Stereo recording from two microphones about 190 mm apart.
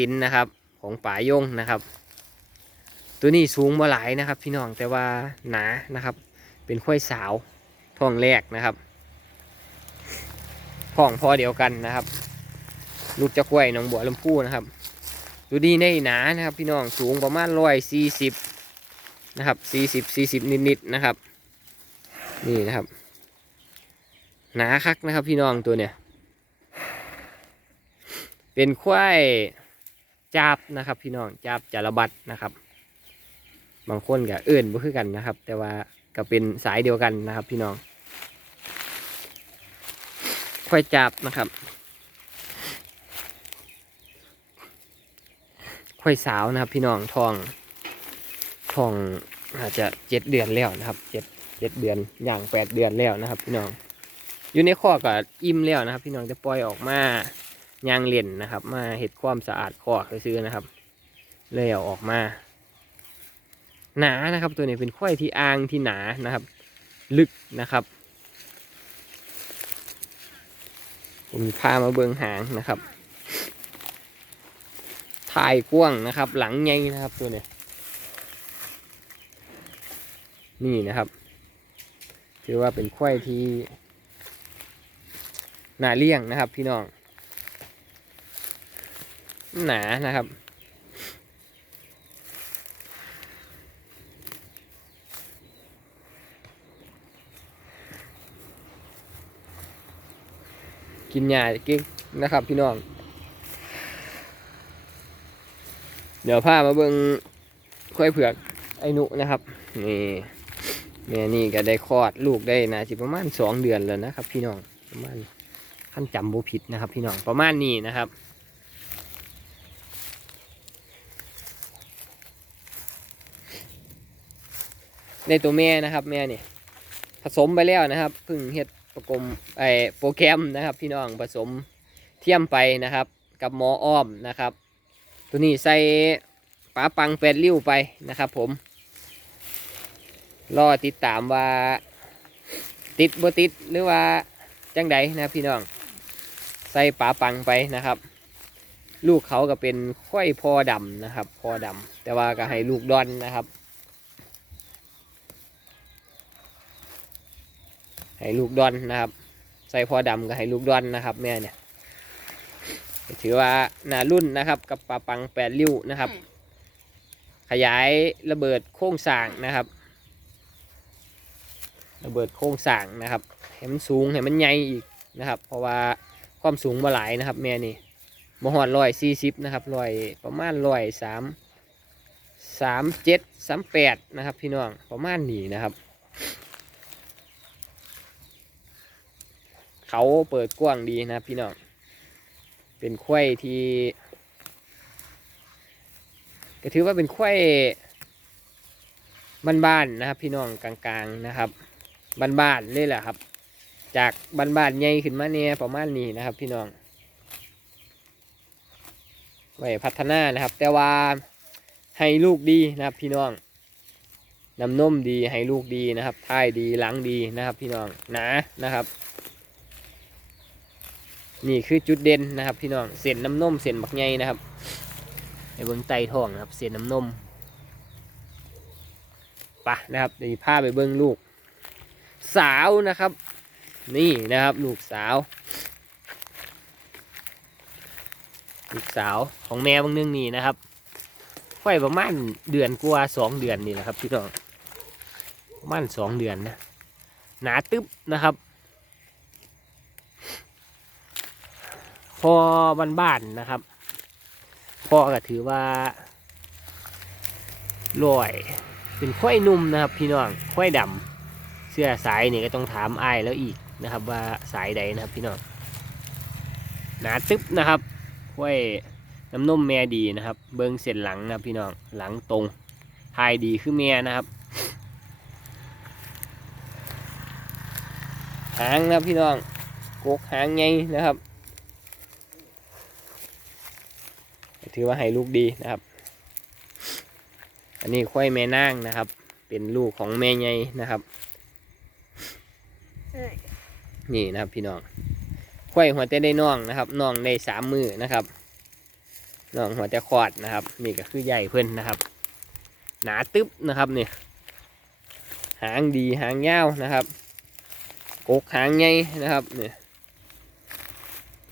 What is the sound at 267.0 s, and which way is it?
Speech, centre (ahead or behind).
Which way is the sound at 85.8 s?
15° right (ahead or behind).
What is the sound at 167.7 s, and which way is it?
Speech, centre (ahead or behind).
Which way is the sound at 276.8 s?
10° right (ahead or behind).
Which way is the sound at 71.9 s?
5° right (ahead or behind).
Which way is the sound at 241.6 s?
Centre (ahead or behind).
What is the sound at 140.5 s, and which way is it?
Speech, centre (ahead or behind).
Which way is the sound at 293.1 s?
10° right (ahead or behind).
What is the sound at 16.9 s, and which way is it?
Speech, 20° right (ahead or behind).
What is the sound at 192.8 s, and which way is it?
Speech, centre (ahead or behind).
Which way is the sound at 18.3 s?
15° right (ahead or behind).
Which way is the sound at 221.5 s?
Centre (ahead or behind).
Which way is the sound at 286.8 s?
Centre (ahead or behind).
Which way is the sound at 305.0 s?
5° left (ahead or behind).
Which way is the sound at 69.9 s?
55° right (ahead or behind).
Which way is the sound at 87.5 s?
15° right (ahead or behind).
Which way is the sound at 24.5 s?
Centre (ahead or behind).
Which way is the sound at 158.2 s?
Centre (ahead or behind).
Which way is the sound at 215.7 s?
Centre (ahead or behind).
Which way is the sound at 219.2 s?
10° left (ahead or behind).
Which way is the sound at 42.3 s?
Centre (ahead or behind).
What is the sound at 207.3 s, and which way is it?
Bird flight, 5° left (ahead or behind).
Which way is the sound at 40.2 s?
5° right (ahead or behind).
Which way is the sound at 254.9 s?
5° right (ahead or behind).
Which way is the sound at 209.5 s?
Centre (ahead or behind).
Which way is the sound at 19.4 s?
Centre (ahead or behind).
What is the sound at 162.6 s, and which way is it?
Speech, 5° right (ahead or behind).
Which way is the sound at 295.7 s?
Centre (ahead or behind).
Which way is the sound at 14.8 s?
20° right (ahead or behind).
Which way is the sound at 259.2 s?
5° right (ahead or behind).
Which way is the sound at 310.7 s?
10° right (ahead or behind).